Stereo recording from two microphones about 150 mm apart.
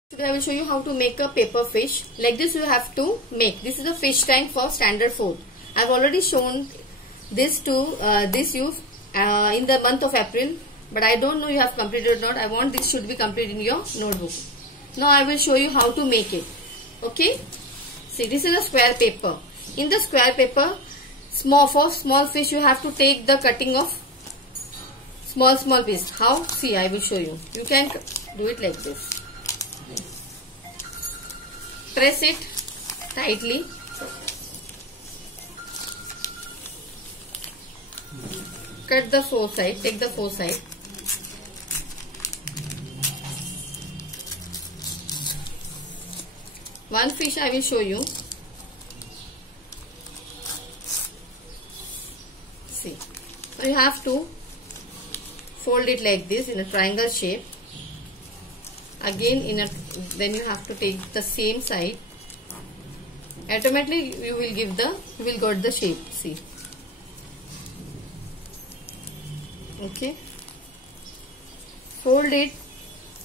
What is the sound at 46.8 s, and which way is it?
A woman's voice, 70° left (ahead or behind).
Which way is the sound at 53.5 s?
70° left (ahead or behind).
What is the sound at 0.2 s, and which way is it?
A woman's voice, 75° left (ahead or behind).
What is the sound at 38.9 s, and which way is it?
A woman's voice, 90° left.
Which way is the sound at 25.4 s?
90° left.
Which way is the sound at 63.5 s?
70° left (ahead or behind).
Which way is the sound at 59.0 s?
85° left.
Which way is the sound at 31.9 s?
90° left.